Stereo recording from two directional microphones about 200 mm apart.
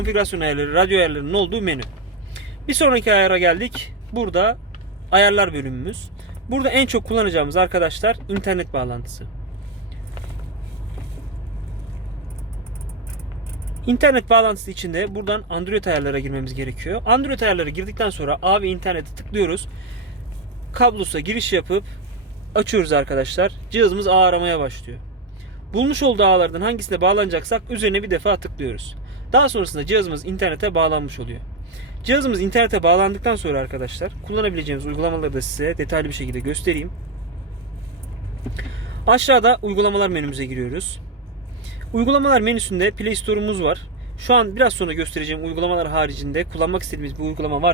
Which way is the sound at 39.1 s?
65° right (ahead or behind).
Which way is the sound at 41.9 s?
65° right (ahead or behind).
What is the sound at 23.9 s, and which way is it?
Speech, 65° right (ahead or behind).